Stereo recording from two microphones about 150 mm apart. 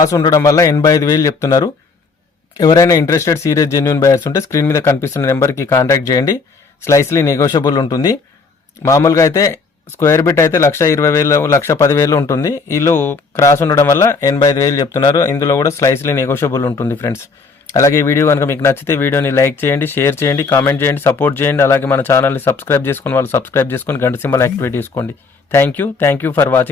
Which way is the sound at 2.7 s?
25° left (ahead or behind).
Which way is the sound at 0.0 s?
20° left (ahead or behind).